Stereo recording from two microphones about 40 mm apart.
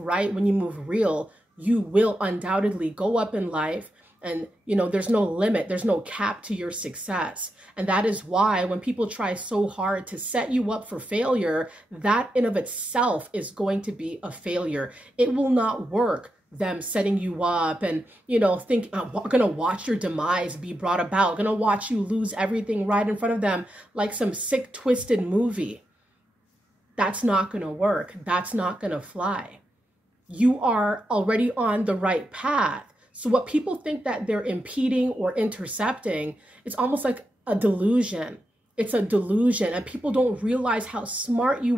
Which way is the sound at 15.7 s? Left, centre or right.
Centre.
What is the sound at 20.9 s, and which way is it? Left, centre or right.
Speech, right.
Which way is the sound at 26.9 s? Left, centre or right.
Right.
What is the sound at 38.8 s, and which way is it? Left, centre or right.
Speech, right.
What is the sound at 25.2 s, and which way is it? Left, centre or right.
Speech, right.